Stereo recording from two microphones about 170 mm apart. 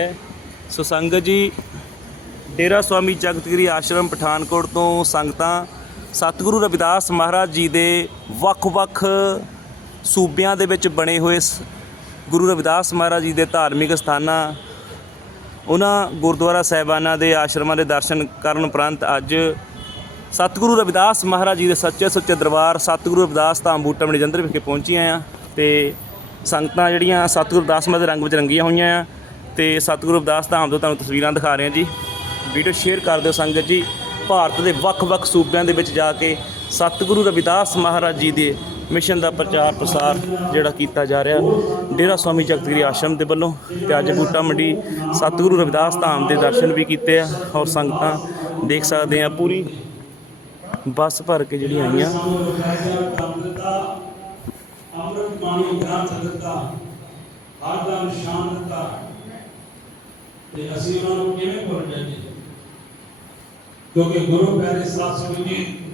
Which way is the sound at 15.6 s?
15° left (ahead or behind).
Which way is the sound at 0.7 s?
40° left (ahead or behind).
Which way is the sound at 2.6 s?
10° left (ahead or behind).